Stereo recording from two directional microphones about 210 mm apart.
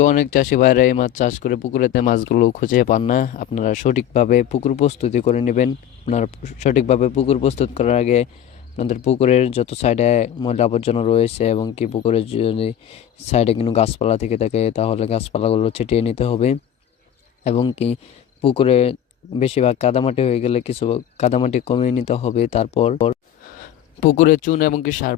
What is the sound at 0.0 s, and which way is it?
Speech, 40° left (ahead or behind).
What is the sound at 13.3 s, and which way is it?
Speech, 30° left (ahead or behind).